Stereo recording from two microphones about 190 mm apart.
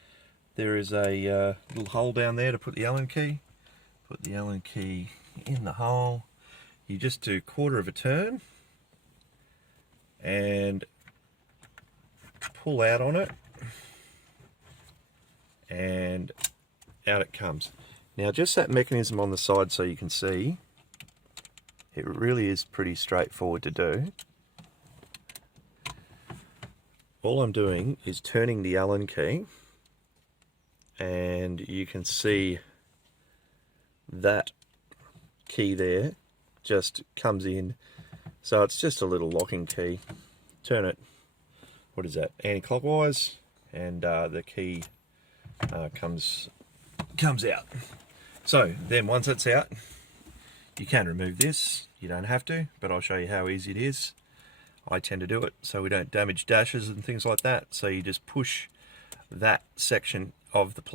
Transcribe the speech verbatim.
There is a uh, little hole down there to put the Allen key. Put the Allen key in the hole. You just do a quarter of a turn and pull out on it, and out it comes. Now just that mechanism on the side so you can see, it really is pretty straightforward to do. All I'm doing is turning the Allen key, and you can see that key there just comes in. So it's just a little locking key. Turn it, what is that, anti-clockwise, and uh, the key uh, comes comes out. So then once it's out, you can remove this. You don't have to, but I'll show you how easy it is. I tend to do it so we don't damage dashes and things like that. So you just push that section of the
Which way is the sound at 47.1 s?
60° right (ahead or behind).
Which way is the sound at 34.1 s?
30° right (ahead or behind).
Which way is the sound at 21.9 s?
15° right (ahead or behind).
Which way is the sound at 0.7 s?
25° right (ahead or behind).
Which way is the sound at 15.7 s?
50° right (ahead or behind).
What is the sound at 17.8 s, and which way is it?
Speech, 30° right (ahead or behind).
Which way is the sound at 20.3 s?
20° right (ahead or behind).